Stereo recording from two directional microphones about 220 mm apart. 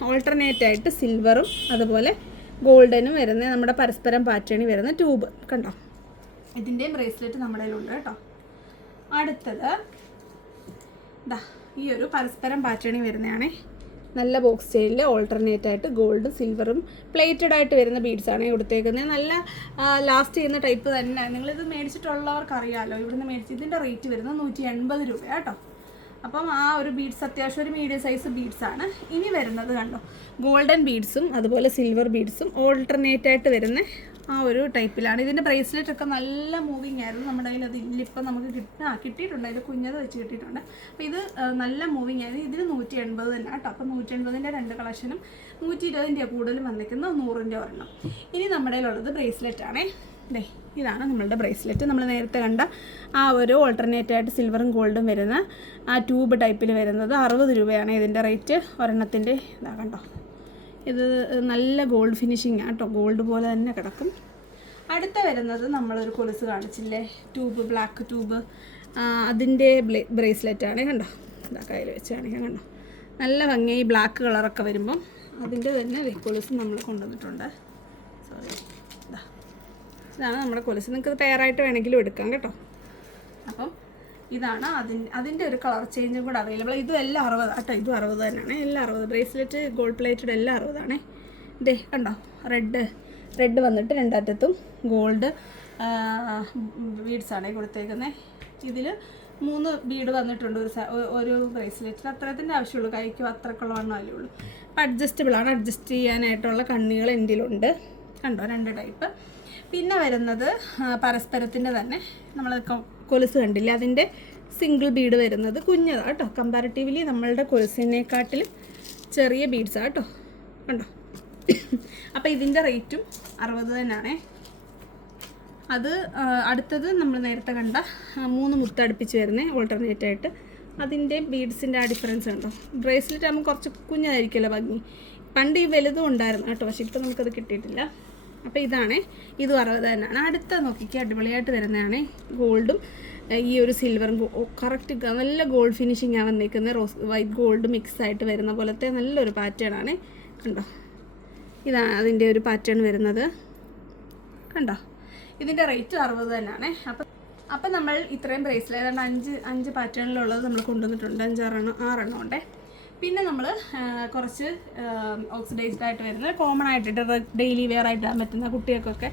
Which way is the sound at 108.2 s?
55° left (ahead or behind).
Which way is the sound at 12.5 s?
45° left (ahead or behind).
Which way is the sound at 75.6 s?
35° left (ahead or behind).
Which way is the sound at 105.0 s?
45° left (ahead or behind).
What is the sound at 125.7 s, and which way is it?
A woman's voice, 45° left (ahead or behind).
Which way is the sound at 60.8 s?
55° left (ahead or behind).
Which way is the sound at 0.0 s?
55° left (ahead or behind).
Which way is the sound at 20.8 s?
45° left (ahead or behind).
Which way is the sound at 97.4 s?
20° left (ahead or behind).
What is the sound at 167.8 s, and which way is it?
A woman's voice, 20° left (ahead or behind).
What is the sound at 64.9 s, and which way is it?
A woman's voice, 25° left (ahead or behind).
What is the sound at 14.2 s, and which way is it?
A woman's voice, 15° left (ahead or behind).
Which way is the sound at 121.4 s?
40° left (ahead or behind).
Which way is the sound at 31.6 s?
35° left (ahead or behind).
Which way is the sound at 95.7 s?
25° left (ahead or behind).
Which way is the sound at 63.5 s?
55° left (ahead or behind).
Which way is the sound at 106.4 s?
50° left (ahead or behind).